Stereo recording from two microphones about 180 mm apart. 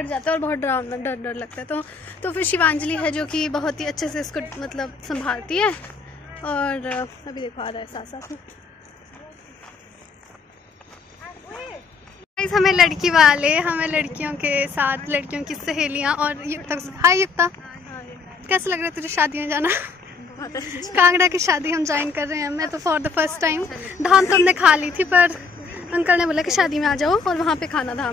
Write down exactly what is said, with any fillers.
जाता है और बहुत डरावना डर डर लगता है। तो तो फिर शिवांजलि है जो कि बहुत ही अच्छे से इसको मतलब संभालती है। और अभी देखो आ रहा है साथ साथ में। हमें लड़की वाले हमें लड़कियों के साथ लड़कियों की सहेलियाँ और युक्ता। हाय युक्ता, कैसा लग रहा है तुझे शादी में जाना? कांगड़ा की शादी हम ज्वाइन कर रहे हैं। मैं तो फॉर द फर्स्ट टाइम। धाम तो हमने खा ली थी पर अंकल ने बोला कि शादी में आ जाओ और वहाँ पे खाना धाम।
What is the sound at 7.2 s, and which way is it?
Speech, 25° left (ahead or behind).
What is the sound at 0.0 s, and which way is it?
Speech, 5° left (ahead or behind).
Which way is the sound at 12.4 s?
Centre (ahead or behind).